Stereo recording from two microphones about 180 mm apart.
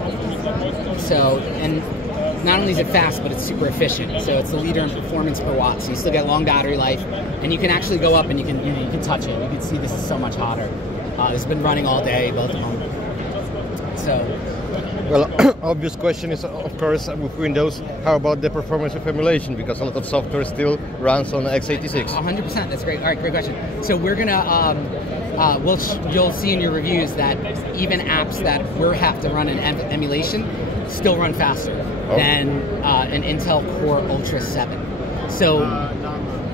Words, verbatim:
So, and not only is it fast, but it's super efficient. So it's the leader in performance per watt. So you still get long battery life, and you can actually go up and you can, you know, you can touch it. You can see this is so much hotter. Uh, it's been running all day, both of them. So. Well, obvious question is, of course, with Windows, how about the performance of emulation? Because a lot of software still runs on x eighty-six. one hundred percent. That's great. All right, great question. So we're gonna, um, uh, we'll you'll see in your reviews that even apps that we have to run in em emulation still run faster oh. than uh, an Intel Core Ultra seven. So.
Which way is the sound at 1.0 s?
55° left (ahead or behind).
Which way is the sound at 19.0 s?
5° left (ahead or behind).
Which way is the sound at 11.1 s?
50° left (ahead or behind).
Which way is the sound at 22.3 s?
55° left (ahead or behind).